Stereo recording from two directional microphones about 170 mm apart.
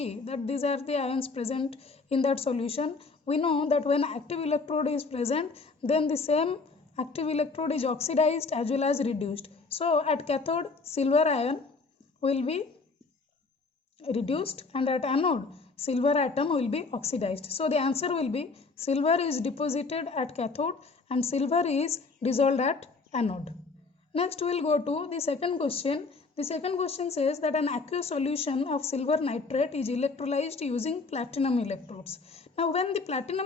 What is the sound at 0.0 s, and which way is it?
A woman's voice, 35° left (ahead or behind).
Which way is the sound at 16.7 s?
35° left (ahead or behind).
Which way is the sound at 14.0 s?
35° left (ahead or behind).